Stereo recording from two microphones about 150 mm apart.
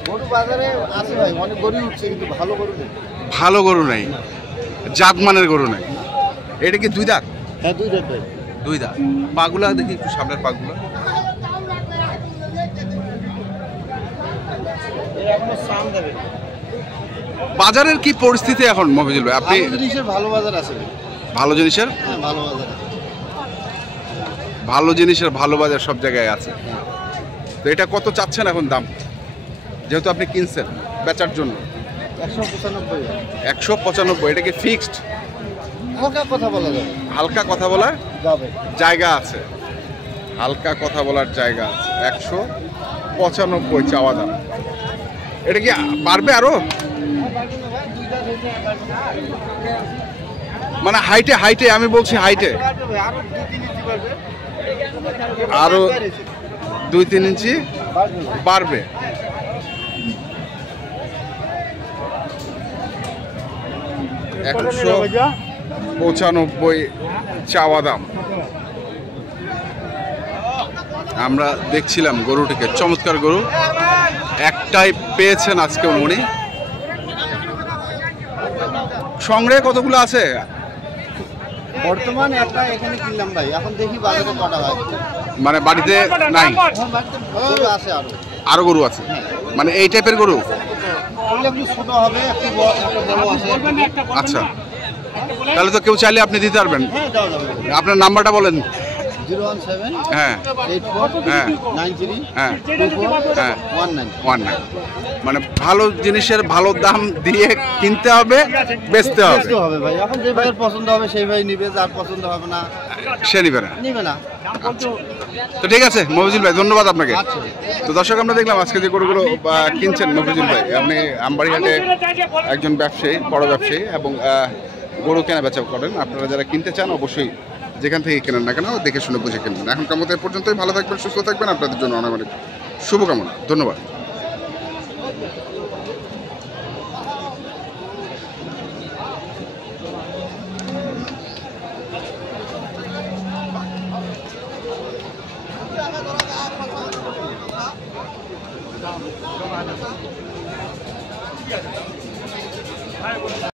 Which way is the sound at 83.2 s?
15° right (ahead or behind).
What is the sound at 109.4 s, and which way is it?
Speech, 50° right (ahead or behind).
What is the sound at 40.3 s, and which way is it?
A man's voice, 5° left (ahead or behind).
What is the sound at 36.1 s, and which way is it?
A man's voice, 5° right (ahead or behind).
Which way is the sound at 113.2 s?
Centre (ahead or behind).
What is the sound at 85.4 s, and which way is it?
Speech, 5° right (ahead or behind).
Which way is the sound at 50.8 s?
Centre (ahead or behind).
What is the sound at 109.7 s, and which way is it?
A man's voice, 40° right (ahead or behind).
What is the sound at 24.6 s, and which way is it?
A man's voice, centre (ahead or behind).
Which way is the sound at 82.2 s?
50° right (ahead or behind).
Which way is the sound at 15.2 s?
80° right.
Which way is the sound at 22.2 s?
5° right (ahead or behind).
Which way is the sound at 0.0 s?
25° right (ahead or behind).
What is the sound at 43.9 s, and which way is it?
A man's voice, 10° left (ahead or behind).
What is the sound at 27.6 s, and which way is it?
A man's voice, 5° right (ahead or behind).